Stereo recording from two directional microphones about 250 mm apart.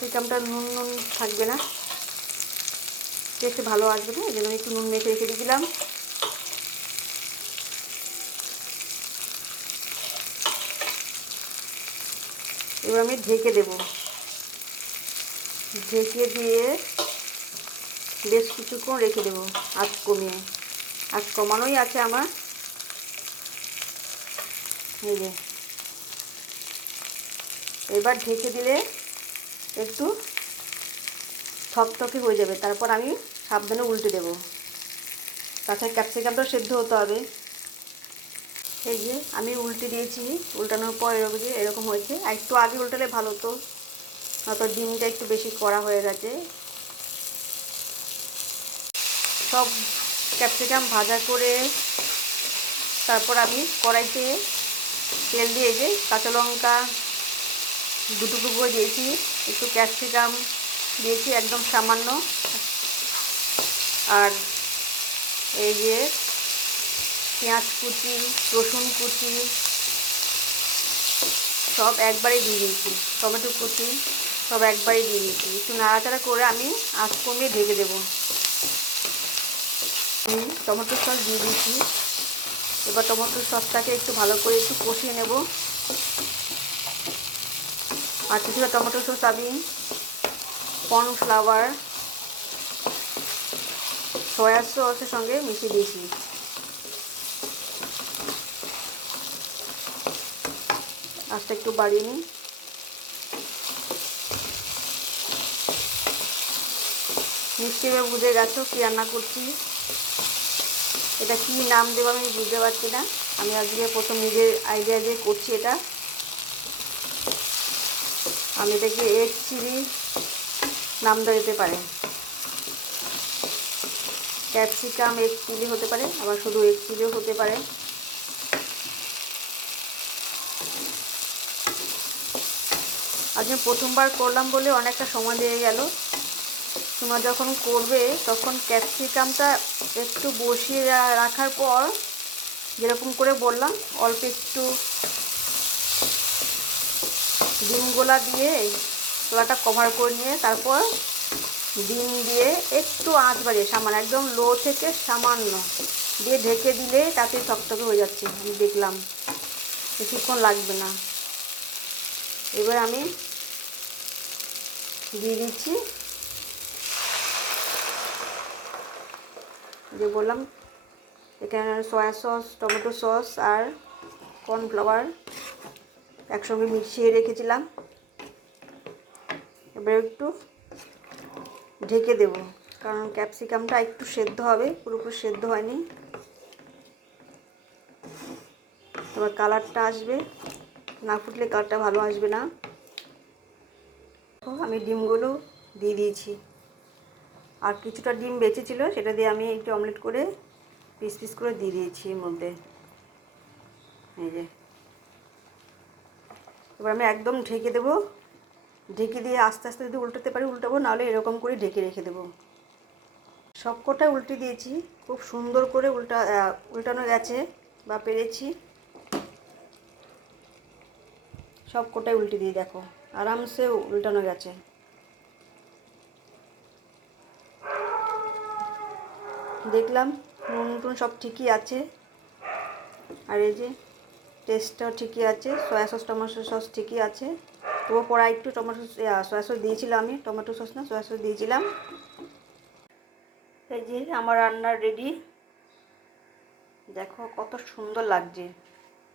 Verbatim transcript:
চিকেনটা নুন নুন থাকবে না, টেস্ট ভালো আসবে না, এই জন্য একটু নুন মেখে রেখে দিয়েছিলাম। এবার আমি ঢেকে দেব, ঢেকে দিয়ে বেশ কিছুক্ষণ রেখে দেবো আঁচ কমিয়ে। আঁচ কমানোই আছে আমার। এই যে এবার ঢেকে দিলে একটু থকথকে হয়ে যাবে, তারপর আমি সাবধানে উল্টে দেব। তাছাড়া ক্যাপসিকামটাও সেদ্ধ হতে হবে। এই যে আমি উল্টে দিয়েছি, উল্টানোর পর এরকম যে এরকম হয়েছে। আর একটু আগে উল্টালে ভালো হতো, নয়তো ডিমটা একটু বেশি কড়া হয়ে গেছে। সব ক্যাপসিকাম ভাজা করে তারপর আমি কড়াইতে তেল দিয়ে যে কাঁচা লঙ্কা দুটো টুকরো দিয়েছি, একটু ক্যাপসিকাম দিয়েছি একদম সামান্য, আর এই যে পেঁয়াজ কুচি, রসুন কুচি সব একবারে দিয়ে দিয়েছি, টমেটো কুচি সব একবারে দিয়ে দিয়েছি। একটু নাড়াচাড়া করে আমি আঁচ কমিয়ে ঢেকে দেবো। আমি টমেটো সস দিয়ে দিয়েছি। এবার টমেটো সসটাকে একটু ভালো করে একটু কষিয়ে নেব। আর কিছুটা টমেটো সস আমি কর্নফ্লাওয়ার, সয়া সসের সঙ্গে মিশিয়ে দিয়েছি। আস্তে একটু বাড়িয়ে নিই। নিশ্চয়ই বুঝে গেছো কী রান্না করছি। এটা কি নাম দেবো আমি বুঝতে পারছি না। আমি আজকে প্রথম নিজের আইডিয়া দিয়ে করছি এটা। আমি এটাকে এগ চিলি নাম দেওয়া যেতে পারে, ক্যাপসিকাম এগ চিলি হতে পারে, আবার শুধু এগ চিলিও হতে পারে। আজকে প্রথমবার করলাম বলে অনেকটা সময় লেগে গেল। তোমরা যখন করবে তখন ক্যাপসিকামটা একটু বসিয়ে রাখার পর যেরকম করে বললাম অল্প একটু ডিম গোলা দিয়ে গোলাটা কভার করে নিয়ে তারপর ডিম দিয়ে একটু আঁচ বাড়িয়ে সামান্য একদম লো থেকে সামান্য দিয়ে ঢেকে দিলে তাতে থকথকে হয়ে যাচ্ছে। আমি দেখলাম বেশিক্ষণ লাগবে না। এবার আমি দিয়ে দিচ্ছি যে বললাম এখানে সয়া সস, টমেটো সস আর কর্নফ্লাওয়ার একসঙ্গে মিশিয়ে রেখেছিলাম। এবার একটু ঢেকে দেব, কারণ ক্যাপসিকামটা একটু সেদ্ধ হবে, পুরোপুরি সেদ্ধ হয়নি। এবার কালারটা আসবে, না ফুটলে কালারটা ভালো আসবে না। আমি ডিমগুলো দিয়ে দিয়েছি, আর কিছুটা ডিম বেঁচে ছিল সেটা দিয়ে আমি একটু অমলেট করে পিস পিস করে দিয়ে দিয়েছি এর মধ্যে। এই যে এবার আমি একদম ঢেকে দেবো। ঢেকে দিয়ে আস্তে আস্তে যদি উল্টাতে পারি উল্টাবো, নাহলে এরকম করে ঢেকে রেখে দেবো। সবকটা উল্টে দিয়েছি, খুব সুন্দর করে উল্টা উল্টানো গেছে বা পেরেছি। সবকটাই উল্টে দিয়ে দেখো আরামসে উল্টানো গেছে। দেখলাম নুন টুন সব ঠিকই আছে, আর এই যে টেস্টটাও ঠিকই আছে, সয়া সস টমেটো সস ঠিকই আছে। তবুও পরে একটু টমেটো সয়া সস দিয়েছিলাম, আমি টমেটো সস না সয়া সস দিয়েছিলাম। এই যে আমার রান্না রেডি, দেখো কত সুন্দর লাগছে।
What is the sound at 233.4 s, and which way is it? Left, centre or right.
Speech, right.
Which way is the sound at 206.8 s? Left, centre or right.
Centre.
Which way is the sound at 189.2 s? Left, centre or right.
Centre.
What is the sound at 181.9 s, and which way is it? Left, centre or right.
A woman's voice, centre.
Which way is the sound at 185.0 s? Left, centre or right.
Centre.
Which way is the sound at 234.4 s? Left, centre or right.
Centre.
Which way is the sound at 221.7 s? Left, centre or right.
Centre.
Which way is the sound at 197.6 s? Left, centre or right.
Centre.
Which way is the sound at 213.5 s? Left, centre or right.
Centre.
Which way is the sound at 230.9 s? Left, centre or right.
Centre.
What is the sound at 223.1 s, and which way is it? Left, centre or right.
A woman's voice, centre.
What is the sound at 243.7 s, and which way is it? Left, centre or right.
A woman's voice, centre.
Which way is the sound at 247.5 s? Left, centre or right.
Centre.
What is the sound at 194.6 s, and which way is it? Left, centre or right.
A woman's voice, centre.